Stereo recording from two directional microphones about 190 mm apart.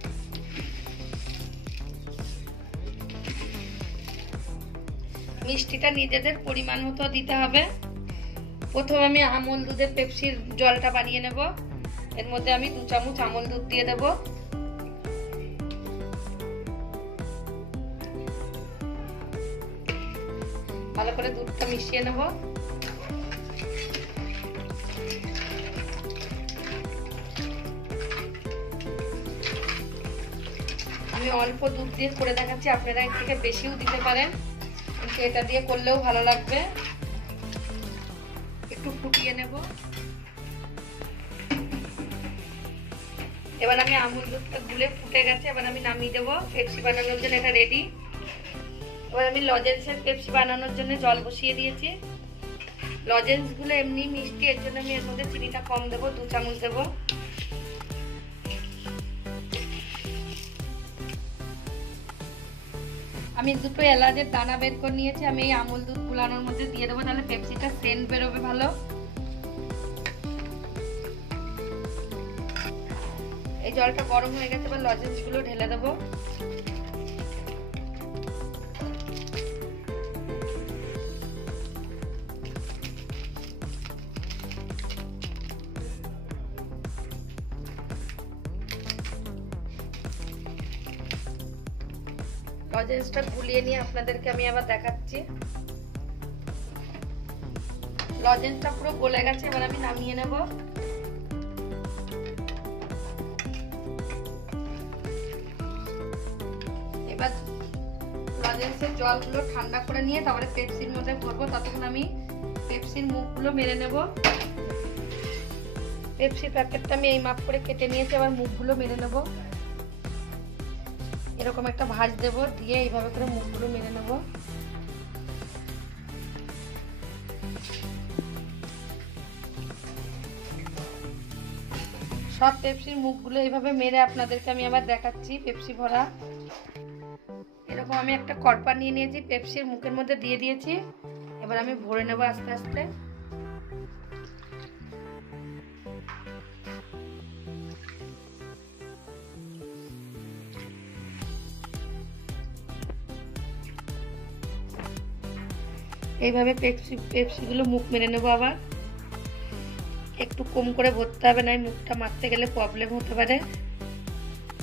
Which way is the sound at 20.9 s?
55° right (ahead or behind).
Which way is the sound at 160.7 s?
40° right (ahead or behind).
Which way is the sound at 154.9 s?
5° left (ahead or behind).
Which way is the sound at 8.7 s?
50° right (ahead or behind).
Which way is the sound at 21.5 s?
55° right (ahead or behind).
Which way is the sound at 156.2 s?
55° right (ahead or behind).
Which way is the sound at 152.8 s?
Centre (ahead or behind).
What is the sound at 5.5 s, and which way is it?
A woman's voice, 50° right (ahead or behind).